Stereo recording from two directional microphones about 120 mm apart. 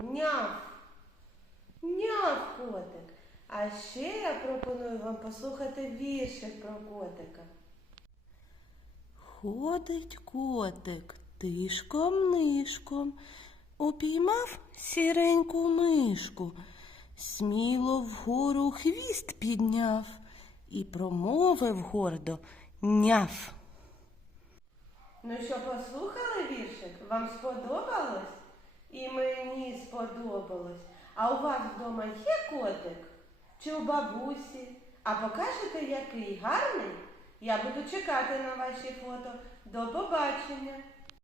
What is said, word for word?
Няв. Няв, котик. А ще я пропоную вам послухати віршик про котика. Ходить котик тишком-нишком, упіймав сіреньку мишку, сміло вгору хвіст підняв і промовив гордо няв. Ну що, послухали віршик? Вам сподобалось? І мені сподобалось. А у вас вдома є котик? Чи у бабусі? А покажете, який гарний? Я буду чекати на ваші фото. До побачення!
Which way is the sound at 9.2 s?
45° left (ahead or behind).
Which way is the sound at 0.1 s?
5° left (ahead or behind).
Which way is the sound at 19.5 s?
50° left (ahead or behind).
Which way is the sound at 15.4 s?
50° left (ahead or behind).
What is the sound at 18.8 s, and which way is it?
Speech, 30° left (ahead or behind).